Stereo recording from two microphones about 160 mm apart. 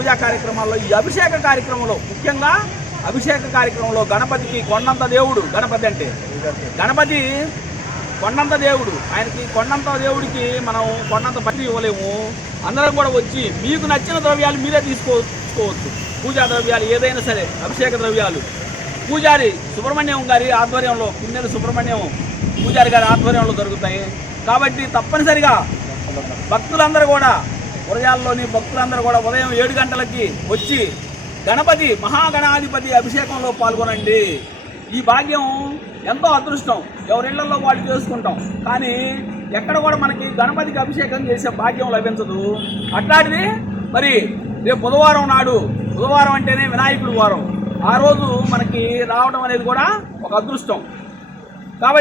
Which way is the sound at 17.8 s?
5° right (ahead or behind).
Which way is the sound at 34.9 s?
20° left (ahead or behind).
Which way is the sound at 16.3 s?
5° right (ahead or behind).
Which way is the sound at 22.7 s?
5° left (ahead or behind).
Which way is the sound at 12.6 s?
5° right (ahead or behind).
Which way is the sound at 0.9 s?
15° left (ahead or behind).